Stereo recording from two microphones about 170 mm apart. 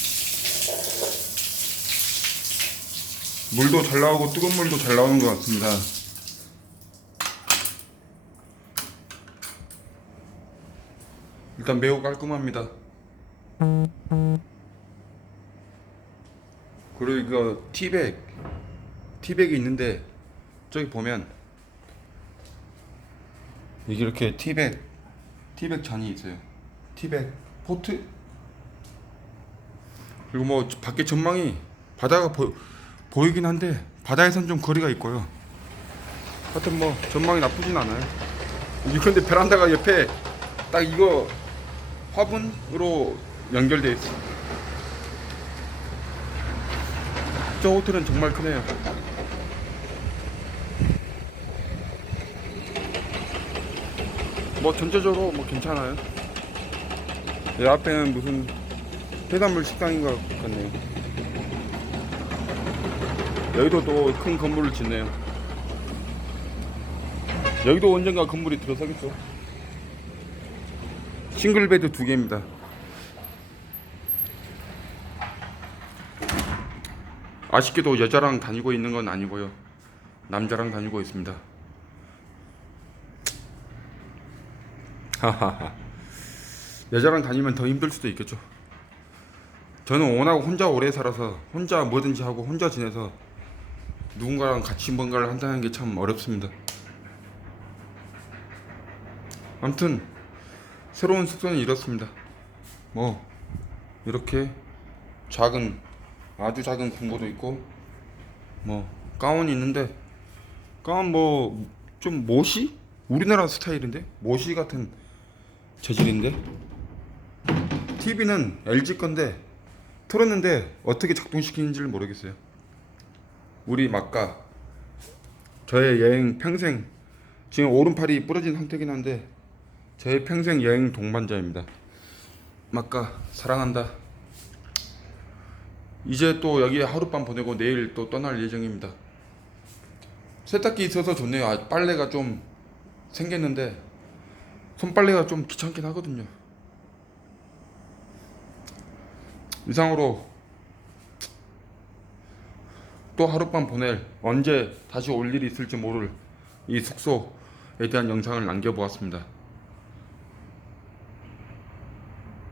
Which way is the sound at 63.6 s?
5° left (ahead or behind).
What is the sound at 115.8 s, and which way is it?
A man's voice, 35° left (ahead or behind).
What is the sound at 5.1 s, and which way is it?
Speech, 15° left (ahead or behind).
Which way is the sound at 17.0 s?
5° left (ahead or behind).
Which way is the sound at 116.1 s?
45° left (ahead or behind).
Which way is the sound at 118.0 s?
20° left (ahead or behind).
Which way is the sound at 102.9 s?
25° left (ahead or behind).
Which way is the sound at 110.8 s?
30° left (ahead or behind).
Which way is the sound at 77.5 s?
10° left (ahead or behind).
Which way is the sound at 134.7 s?
10° left (ahead or behind).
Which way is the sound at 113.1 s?
5° left (ahead or behind).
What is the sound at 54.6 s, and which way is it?
Speech, 10° left (ahead or behind).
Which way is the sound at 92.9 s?
10° left (ahead or behind).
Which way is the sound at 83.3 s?
20° left (ahead or behind).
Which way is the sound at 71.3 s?
10° left (ahead or behind).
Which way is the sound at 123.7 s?
5° left (ahead or behind).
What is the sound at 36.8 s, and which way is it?
A man's voice, 5° left (ahead or behind).